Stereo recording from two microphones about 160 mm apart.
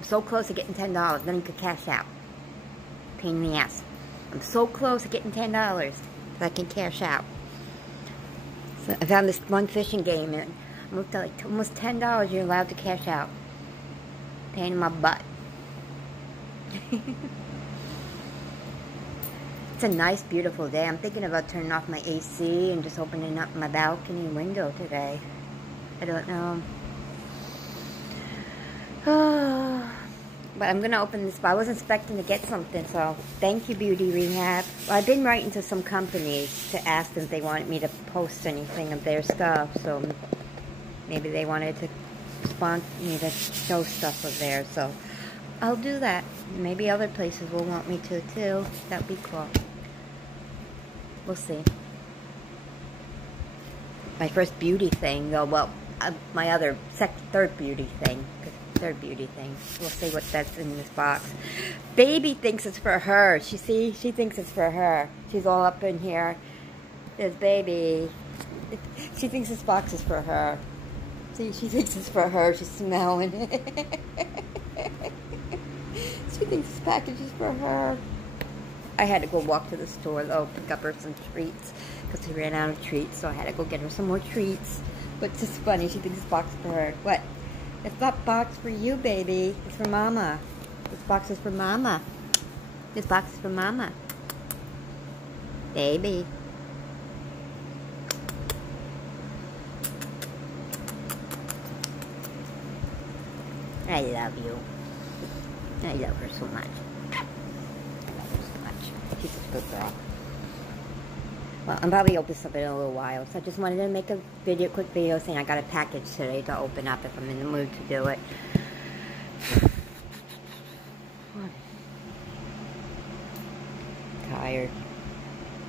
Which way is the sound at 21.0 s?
15° left (ahead or behind).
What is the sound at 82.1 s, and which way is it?
A woman's voice, 5° left (ahead or behind).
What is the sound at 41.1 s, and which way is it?
A woman's voice, 10° left (ahead or behind).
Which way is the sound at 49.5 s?
60° right (ahead or behind).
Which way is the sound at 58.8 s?
60° right (ahead or behind).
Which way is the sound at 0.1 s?
10° left (ahead or behind).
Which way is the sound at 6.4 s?
Centre (ahead or behind).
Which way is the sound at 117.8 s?
5° left (ahead or behind).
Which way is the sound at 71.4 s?
30° left (ahead or behind).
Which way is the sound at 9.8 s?
10° left (ahead or behind).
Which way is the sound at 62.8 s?
5° left (ahead or behind).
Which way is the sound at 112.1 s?
10° left (ahead or behind).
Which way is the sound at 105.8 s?
15° left (ahead or behind).